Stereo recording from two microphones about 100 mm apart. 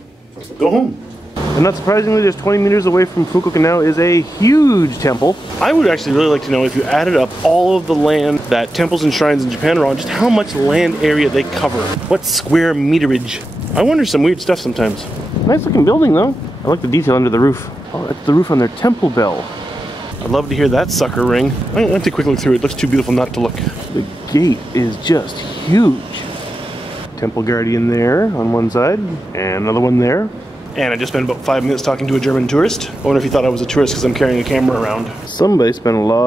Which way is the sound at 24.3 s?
40° left (ahead or behind).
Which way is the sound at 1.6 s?
30° left (ahead or behind).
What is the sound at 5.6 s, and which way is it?
Speech, 5° left (ahead or behind).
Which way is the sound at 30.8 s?
Centre (ahead or behind).